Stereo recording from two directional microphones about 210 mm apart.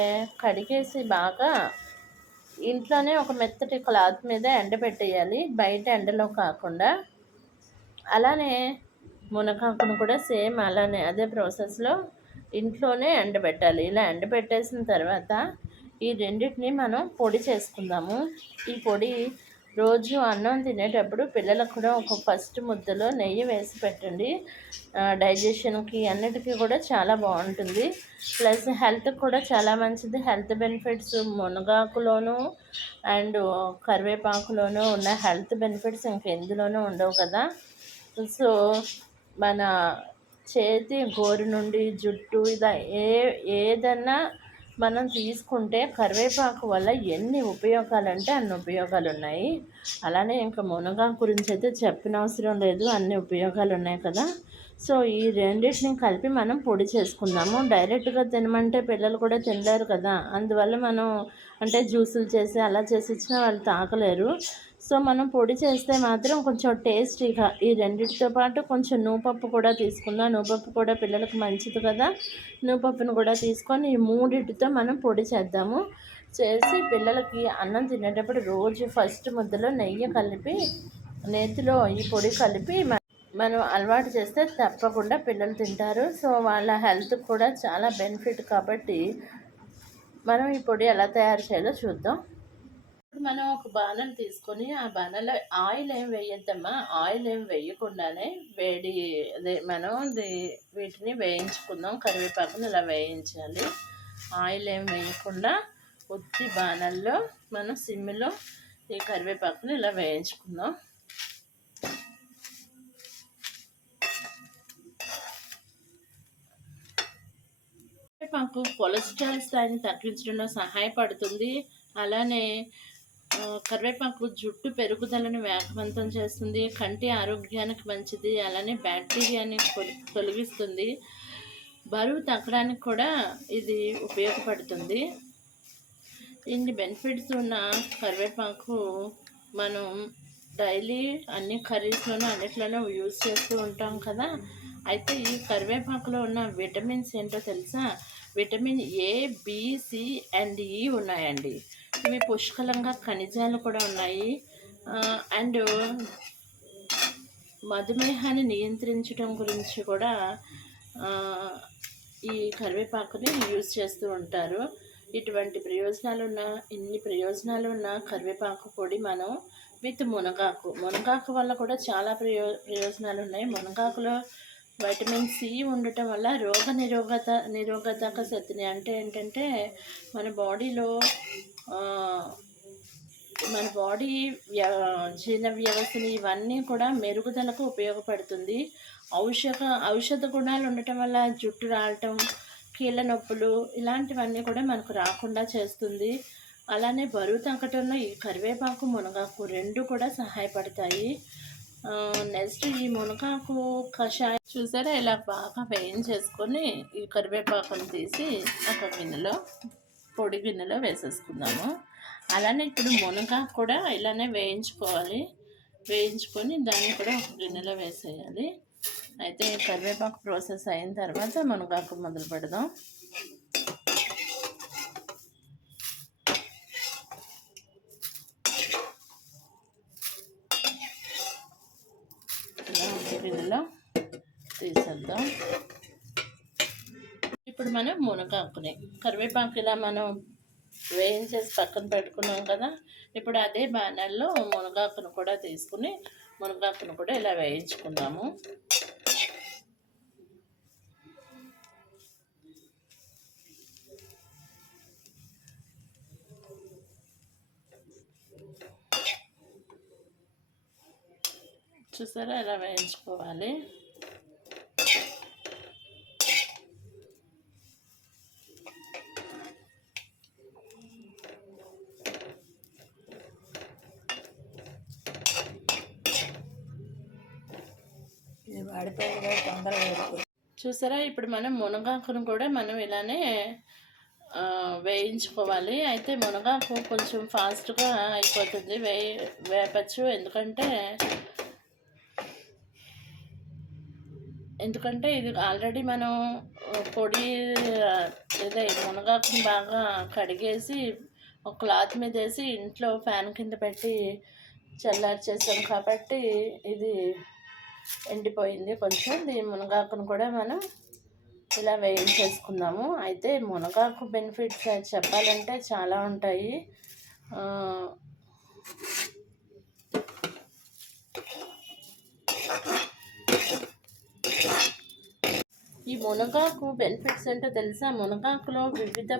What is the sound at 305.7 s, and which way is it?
A woman's voice, 15° right (ahead or behind).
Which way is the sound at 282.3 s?
25° right (ahead or behind).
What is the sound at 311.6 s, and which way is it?
A woman's voice, 15° right (ahead or behind).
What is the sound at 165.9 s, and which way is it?
Speech, 25° right (ahead or behind).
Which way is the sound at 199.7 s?
25° right (ahead or behind).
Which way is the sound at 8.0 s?
10° right (ahead or behind).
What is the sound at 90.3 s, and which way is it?
A woman's voice, 10° right (ahead or behind).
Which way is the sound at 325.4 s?
20° right (ahead or behind).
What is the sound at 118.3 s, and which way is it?
Speech, 25° right (ahead or behind).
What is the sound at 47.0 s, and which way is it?
A woman's voice, 10° right (ahead or behind).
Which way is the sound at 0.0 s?
10° right (ahead or behind).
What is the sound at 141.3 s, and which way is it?
Speech, 30° right (ahead or behind).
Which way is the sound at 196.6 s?
30° right (ahead or behind).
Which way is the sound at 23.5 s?
10° right (ahead or behind).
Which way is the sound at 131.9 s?
25° right (ahead or behind).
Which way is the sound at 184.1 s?
30° right (ahead or behind).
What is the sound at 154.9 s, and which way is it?
Speech, 30° right (ahead or behind).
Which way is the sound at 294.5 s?
25° right (ahead or behind).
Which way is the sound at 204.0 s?
30° right (ahead or behind).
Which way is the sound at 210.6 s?
20° right (ahead or behind).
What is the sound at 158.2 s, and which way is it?
Speech, 30° right (ahead or behind).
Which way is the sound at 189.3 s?
25° right (ahead or behind).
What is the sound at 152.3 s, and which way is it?
Speech, 30° right (ahead or behind).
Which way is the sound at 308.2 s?
15° right (ahead or behind).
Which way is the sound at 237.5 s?
25° right (ahead or behind).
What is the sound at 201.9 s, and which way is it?
A woman's voice, 25° right (ahead or behind).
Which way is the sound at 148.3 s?
30° right (ahead or behind).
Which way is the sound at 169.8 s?
20° right (ahead or behind).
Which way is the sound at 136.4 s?
30° right (ahead or behind).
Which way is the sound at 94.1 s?
25° right (ahead or behind).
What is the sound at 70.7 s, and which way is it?
A woman's voice, 10° right (ahead or behind).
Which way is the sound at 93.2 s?
25° right (ahead or behind).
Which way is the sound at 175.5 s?
25° right (ahead or behind).